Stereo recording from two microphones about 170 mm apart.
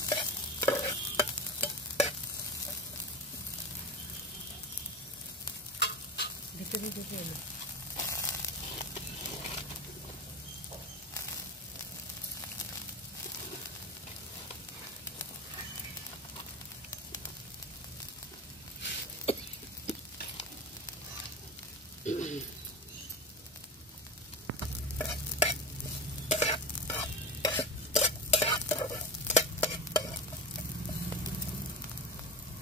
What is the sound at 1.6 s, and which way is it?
Stir, 35° left (ahead or behind).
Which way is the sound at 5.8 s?
80° left.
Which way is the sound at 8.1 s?
20° left (ahead or behind).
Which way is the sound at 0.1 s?
20° left (ahead or behind).